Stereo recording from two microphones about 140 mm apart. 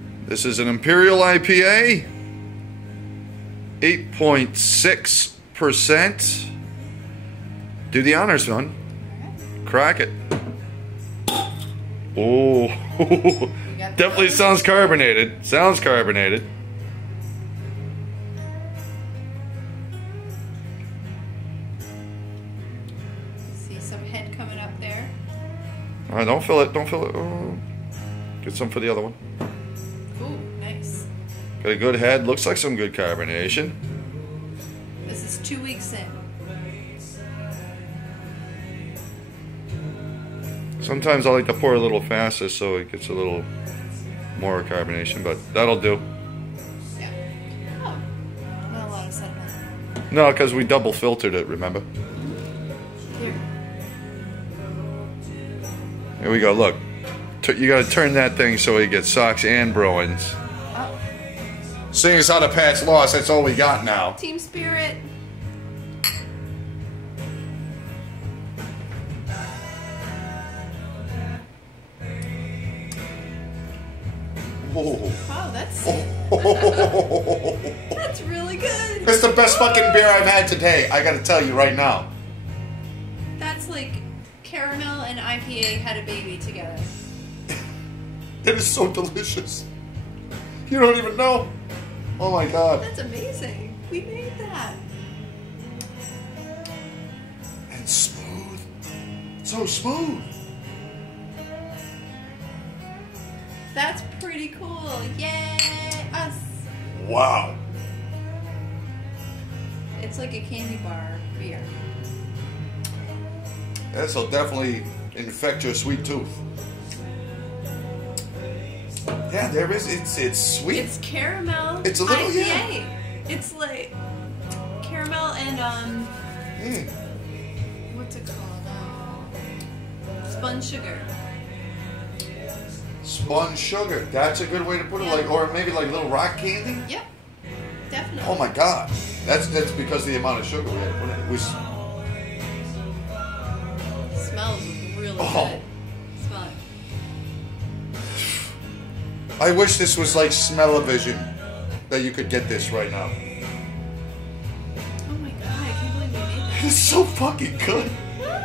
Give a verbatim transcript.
This is an Imperial I P A, eight point six percent. Do the honors, son. Crack it. Oh, definitely sounds carbonated. Sounds carbonated. See some head coming up there. All right, don't fill it. Don't fill it. Oh. Get some for the other one. Ooh, nice. Got a good head. Looks like some good carbonation. This is two weeks in. Sometimes I like to pour a little faster so it gets a little more carbonation, but that'll do. Yeah. Oh, not a lot of sediment. No, because we double filtered it, remember? Here. Here we go, look. You gotta turn that thing so you get socks and Bruins. Oh. Seeing as how the Pats lost, that's all we got now. Team spirit. Oh. Wow, that's that's really good. It's the best fucking beer I've had today. I gotta tell you right now. That's like caramel and I P A had a baby together. It is so delicious. You don't even know. Oh my god. That's amazing. We made that. And smooth. So smooth. That's pretty cool. Yay, us. Wow. It's like a candy bar beer. This'll definitely infect your sweet tooth. Yeah, there is. It's it's sweet. It's caramel. It's a little I P A. Yeah. It's like caramel and um. Mm. What's it called? Um, spun sugar. Spun sugar. That's a good way to put it. Yeah. Like, or maybe like little rock candy. Yep. Definitely. Oh my god. That's that's because of the amount of sugar we had to put in. We. It smells really oh. good. Smell it. I wish this was like smell-o-vision, that you could get this right now. Oh my god, I can't believe we made that. It's so fucking good.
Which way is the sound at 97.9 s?
25° left (ahead or behind).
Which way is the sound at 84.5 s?
Centre (ahead or behind).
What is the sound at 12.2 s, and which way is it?
Speech, 15° left (ahead or behind).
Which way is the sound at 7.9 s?
5° left (ahead or behind).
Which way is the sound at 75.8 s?
25° left (ahead or behind).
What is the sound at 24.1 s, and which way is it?
A woman's voice, 45° left (ahead or behind).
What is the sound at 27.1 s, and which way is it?
Speech, 10° right (ahead or behind).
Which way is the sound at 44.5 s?
15° right (ahead or behind).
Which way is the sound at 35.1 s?
50° left (ahead or behind).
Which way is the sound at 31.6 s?
10° left (ahead or behind).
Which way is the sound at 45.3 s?
10° left (ahead or behind).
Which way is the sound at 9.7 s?
5° left (ahead or behind).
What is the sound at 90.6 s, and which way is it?
Speech, 20° left (ahead or behind).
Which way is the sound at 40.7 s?
10° left (ahead or behind).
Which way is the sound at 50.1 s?
15° left (ahead or behind).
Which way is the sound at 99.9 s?
15° left (ahead or behind).